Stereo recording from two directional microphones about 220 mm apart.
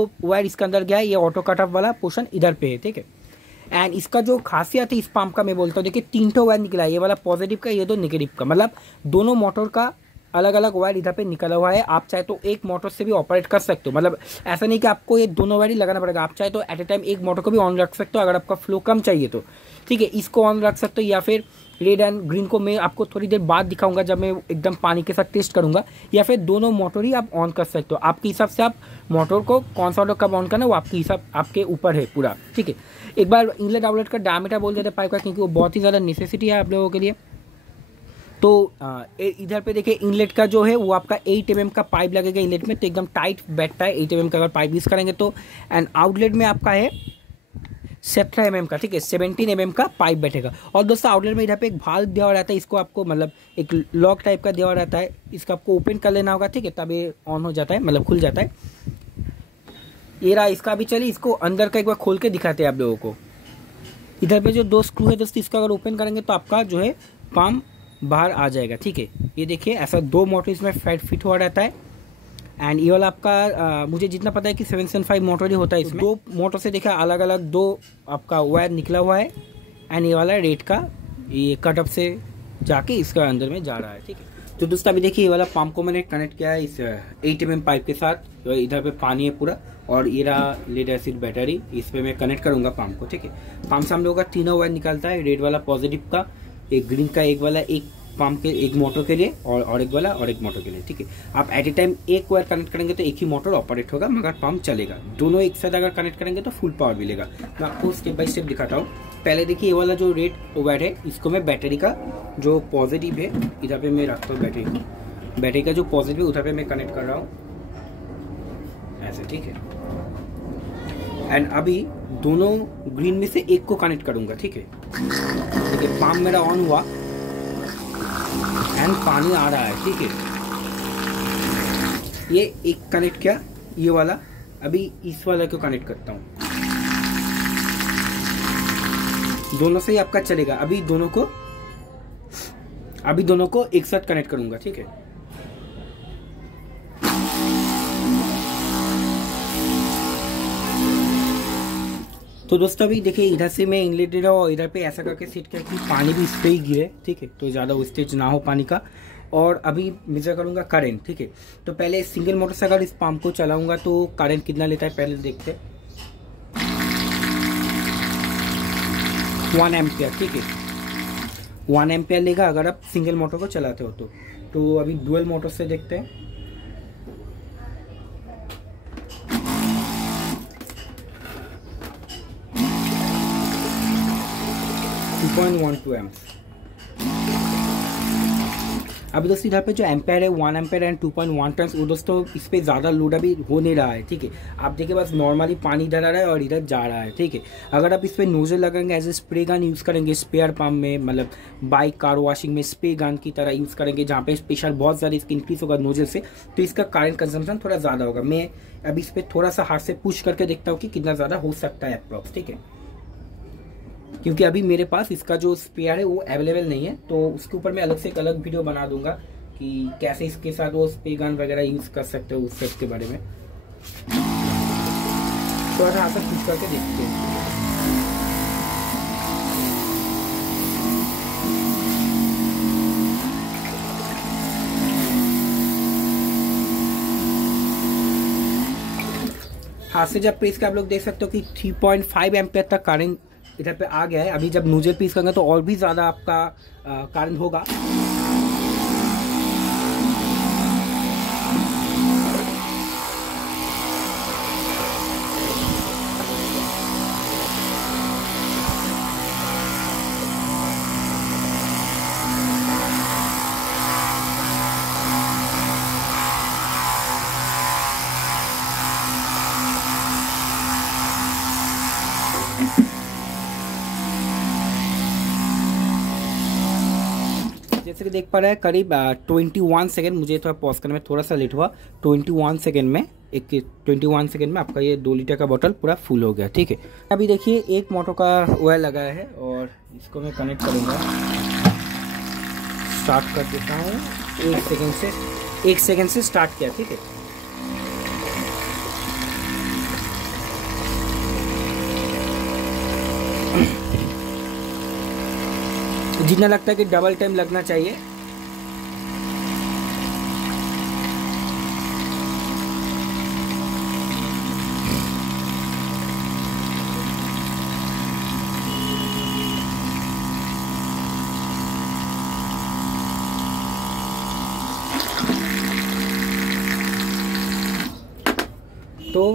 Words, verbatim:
Wire इसके अंदर गया है, ये ऑटो कट ऑफ वाला पोर्शन इधर पे है, ठीक है। एंड इसका जो खासियत है इस पंप का मैं बोलता हूँ, देखिए तीन ठो वायर निकला है, ये वाला पॉजिटिव का, ये दो नेगेटिव का, मतलब दोनों मोटर का अलग अलग वायर इधर पे निकला हुआ है। आप चाहे तो एक मोटर से भी ऑपरेट कर सकते हो, मतलब ऐसा नहीं कि आपको ये दोनों वायर ही लगाना पड़ेगा, आप चाहे तो एट ए टाइम एक मोटर को भी ऑन रख सकते हो अगर आपका फ्लो कम चाहिए तो, ठीक है। इसको ऑन रख सकते हो, या फिर रेड एंड ग्रीन को मैं आपको थोड़ी देर बाद दिखाऊंगा जब मैं एकदम पानी के साथ टेस्ट करूंगा, या फिर दोनों मोटर ही आप ऑन कर सकते हो। आपके हिसाब से आप मोटर को कौन सा मोटर कब ऑन करना वो आपके हिसाब आपके ऊपर है पूरा, ठीक है। एक बार इनलेट आउटलेट का डायमीटर बोल देते पाइप का, क्योंकि वो बहुत ही ज़्यादा नेसेसिटी है आप लोगों के लिए। तो इधर पे देखिए इनलेट का जो है वो आपका एट एम एम का पाइप लगेगा इनलेट में, तो एकदम टाइट बैठता है एट एम एम का अगर पाइप यूज़ करेंगे तो। एंड आउटलेट में आपका है सत्रह एम एम का, ठीक है, सेवनटीन एम एम का पाइप बैठेगा। और दोस्तों आउटलेट में इधर पे एक भाल्व दिया हुआ रहता है, इसको आपको मतलब एक लॉक टाइप का दिया हुआ रहता है, इसको आपको ओपन कर लेना होगा, ठीक है, तब ये ऑन हो जाता है, मतलब खुल जाता है। ये रहा इसका, भी चलिए इसको अंदर का एक बार खोल के दिखाते हैं आप लोगों को। इधर पे जो दो स्क्रू है दोस्तों, इसका अगर ओपन करेंगे तो आपका जो है पंप बाहर आ जाएगा, ठीक है। ये देखिए ऐसा दो मोटर इसमें फिट हुआ रहता है। एंड ये वाला आपका आ, मुझे जितना पता है कि सेवन सेवन फाइव मोटर ही होता है इसमें। दो मोटर से देखा अलग अलग दो आपका वायर निकला हुआ है। एंड ये वाला रेड का ये कटअप से जाके इसका अंदर में जा रहा है, ठीक है। तो दोस्तों अभी देखिए ये वाला पंप को मैंने कनेक्ट किया है इस एट एम एम पाइप के साथ। इधर पे पानी है पूरा, और ये रहा लेड एसिड बैटरी, इस पे मैं कनेक्ट करूंगा पंप को, ठीक है। पंप से हम लोगों का तीनों वायर निकलता है, रेड वाला पॉजिटिव का, एक ग्रीन का, एक वाला एक पंप के एक मोटर के लिए और और एक वाला और एक मोटर के लिए, ठीक है। आप एट ए टाइम एक वायर कनेक्ट करेंगे तो एक ही मोटर ऑपरेट होगा, मगर पंप चलेगा। दोनों एक साथ अगर कनेक्ट करेंगे तो फुल पावर मिलेगा। मैं आपको स्टेप बाय स्टेप दिखाता हूँ। पहले देखिए ये वाला जो रेड वायर है, इसको मैं बैटरी का जो पॉजिटिव है इधर पे मैं रखता हूँ, बैटरी को बैटरी का जो पॉजिटिव है उधर पे मैं कनेक्ट कर रहा हूँ ऐसे, ठीक है। एंड अभी दोनों ग्रीन में से एक को कनेक्ट करूंगा, ठीक है। देखिए पंप मेरा ऑन हुआ एंड पानी आ रहा है, ठीक है। ये एक कनेक्ट किया, ये वाला। अभी इस वाला को कनेक्ट करता हूँ, दोनों से ही आपका चलेगा। अभी दोनों को अभी दोनों को एक साथ कनेक्ट करूंगा, ठीक है। तो दोस्तों अभी देखिए इधर से मैं इनलेट दे रहा हूँ और इधर पे ऐसा करके सेट किया कि पानी भी इस पे ही गिरे, ठीक है, तो ज़्यादा वेस्टेज ना हो पानी का। और अभी मेजर करूँगा करंट, ठीक है। तो पहले सिंगल मोटर से अगर इस पंप को चलाऊंगा तो करंट कितना लेता है पहले देखते हैं। वन एम्पियर, ठीक है, वन एम्पियर लेगा अगर आप सिंगल मोटर को चलाते हो तो। तो अभी डुअल मोटर से देखते हैं। Two point one two amps. अभी दोस्तों इधर पे जो एम्पेयर है one ampere and two point one times, वो दोस्तों इस पर ज़्यादा लोड अभी हो नहीं रहा है, ठीक है। आप देखिए बस नॉर्मली पानी इधर आ रहा है और इधर जा रहा है, ठीक है। अगर आप इस पर नोजल लगाएंगे, as a spray gun use करेंगे स्पेयर पम्प में, मतलब बाइक कार वॉशिंग में स्प्रे गन की तरह यूज़ करेंगे, जहाँ पे प्रेशर बहुत ज़्यादा इसका इंक्रीज होगा नोजल से, तो इसका करंट कंजम्पशन थोड़ा ज़्यादा होगा। मैं अभी इस पर थोड़ा सा हाथ से पुश करके देखता हूँ कि कितना ज़्यादा हो सकता है अप्रॉक्स, ठीक है, क्योंकि अभी मेरे पास इसका जो स्पेयर है वो अवेलेबल नहीं है। तो उसके ऊपर मैं अलग से एक अलग वीडियो बना दूंगा कि कैसे इसके साथ वो स्प्रे गन वगैरह यूज कर सकते हो, उस सब के बारे में। थोड़ा सा हाथ से पुश करके देखते हैं। हाथ से जब प्रेस के आप लोग देख सकते हो कि थ्री पॉइंट फाइव एम्पियर तक करंट इधर पे आ गया है। अभी जब नोजल प्रेस करेंगे तो और भी ज़्यादा आपका करंट होगा। जैसे कि देख पा रहे हैं करीब इक्कीस सेकंड, मुझे थोड़ा पॉज करने में थोड़ा सा लेट हुआ। इक्कीस सेकंड में एक इक्कीस सेकंड में आपका ये दो लीटर का बोतल पूरा फुल हो गया, ठीक है। अभी देखिए एक मोटर का ऑयल लगाया है और इसको मैं कनेक्ट करूँगा। स्टार्ट कर देता हूँ। एक सेकेंड से एक सेकेंड से स्टार्ट किया, ठीक है। जितना लगता है कि डबल टाइम लगना चाहिए। तो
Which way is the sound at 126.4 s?
35° left (ahead or behind).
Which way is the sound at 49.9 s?
30° left (ahead or behind).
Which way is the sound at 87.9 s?
30° left (ahead or behind).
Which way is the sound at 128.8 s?
45° left (ahead or behind).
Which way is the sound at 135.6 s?
45° left (ahead or behind).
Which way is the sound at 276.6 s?
Centre (ahead or behind).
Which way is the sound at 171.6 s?
40° left (ahead or behind).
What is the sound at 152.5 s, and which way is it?
Speech, 30° left (ahead or behind).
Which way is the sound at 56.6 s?
15° left (ahead or behind).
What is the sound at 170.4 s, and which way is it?
Water, centre (ahead or behind).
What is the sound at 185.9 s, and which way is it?
Speech, 45° left (ahead or behind).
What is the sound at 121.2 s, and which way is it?
Speech, 50° left (ahead or behind).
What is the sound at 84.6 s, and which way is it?
Speech, 25° left (ahead or behind).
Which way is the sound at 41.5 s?
35° left (ahead or behind).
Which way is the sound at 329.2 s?
40° right (ahead or behind).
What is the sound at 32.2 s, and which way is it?
Speech, centre (ahead or behind).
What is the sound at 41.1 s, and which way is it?
Speech, 20° left (ahead or behind).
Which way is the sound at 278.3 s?
30° right (ahead or behind).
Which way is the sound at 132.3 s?
45° left (ahead or behind).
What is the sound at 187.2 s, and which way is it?
Vehicle, centre (ahead or behind).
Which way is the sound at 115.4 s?
35° left (ahead or behind).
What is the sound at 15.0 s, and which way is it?
Speech, 25° left (ahead or behind).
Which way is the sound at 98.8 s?
30° left (ahead or behind).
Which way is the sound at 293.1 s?
45° right (ahead or behind).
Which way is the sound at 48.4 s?
10° left (ahead or behind).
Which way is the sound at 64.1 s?
30° left (ahead or behind).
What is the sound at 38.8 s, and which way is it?
Speech, 10° left (ahead or behind).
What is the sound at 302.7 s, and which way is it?
Vehicle, centre (ahead or behind).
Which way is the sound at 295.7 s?
45° right (ahead or behind).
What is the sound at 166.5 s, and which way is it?
Pump, centre (ahead or behind).